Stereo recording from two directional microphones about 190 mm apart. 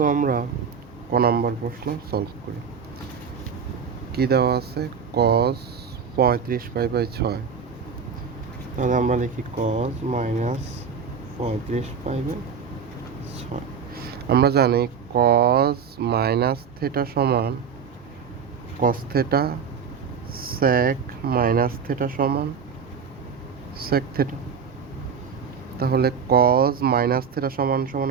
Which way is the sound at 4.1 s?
55° right (ahead or behind).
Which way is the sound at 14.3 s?
55° right (ahead or behind).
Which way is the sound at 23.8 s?
55° right (ahead or behind).